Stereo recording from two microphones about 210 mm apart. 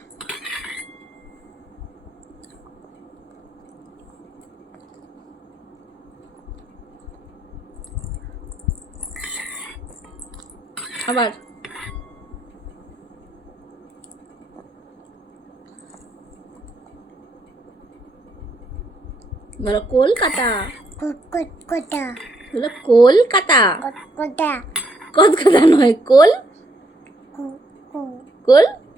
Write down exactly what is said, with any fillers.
আবার বলো কলকাতা, কলকাতা বলো কলকাতা, কলকাতা কলকাতা নয় কোল কোল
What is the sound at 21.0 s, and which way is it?
Speech, 15° left (ahead or behind).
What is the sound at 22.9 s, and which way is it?
Speech, 20° left (ahead or behind).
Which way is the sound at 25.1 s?
25° left (ahead or behind).